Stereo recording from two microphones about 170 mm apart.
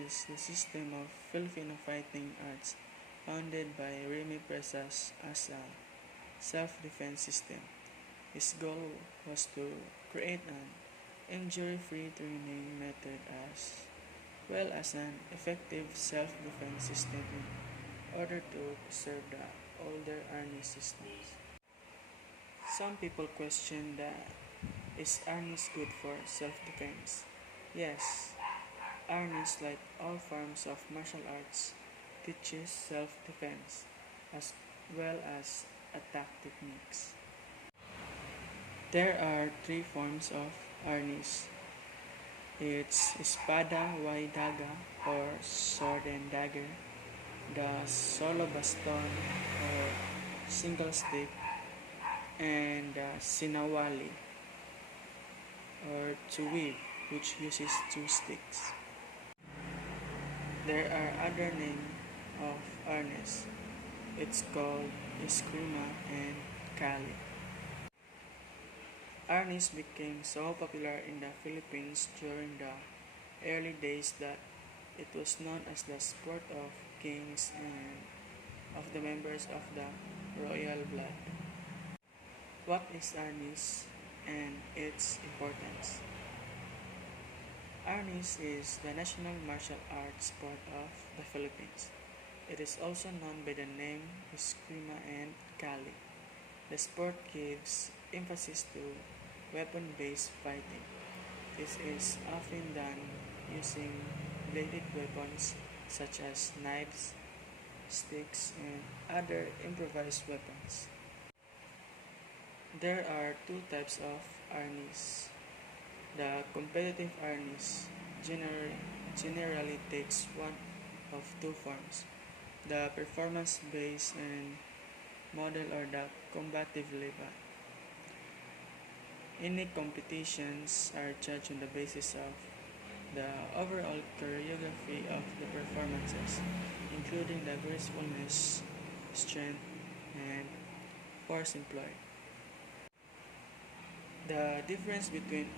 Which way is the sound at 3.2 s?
45° right (ahead or behind).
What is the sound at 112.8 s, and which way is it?
Speech, 50° right (ahead or behind).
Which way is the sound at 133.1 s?
50° right (ahead or behind).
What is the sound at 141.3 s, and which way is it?
Speech, 45° right (ahead or behind).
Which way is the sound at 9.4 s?
45° right (ahead or behind).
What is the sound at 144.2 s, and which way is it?
Speech, 50° right (ahead or behind).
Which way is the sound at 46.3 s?
40° right (ahead or behind).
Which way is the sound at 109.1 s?
55° right (ahead or behind).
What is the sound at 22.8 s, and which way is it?
Speech, 50° right (ahead or behind).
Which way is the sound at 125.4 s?
50° right (ahead or behind).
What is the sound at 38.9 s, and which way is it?
Speech, 45° right (ahead or behind).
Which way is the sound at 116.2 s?
50° right (ahead or behind).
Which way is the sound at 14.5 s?
45° right (ahead or behind).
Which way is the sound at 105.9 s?
50° right (ahead or behind).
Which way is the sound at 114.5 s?
50° right (ahead or behind).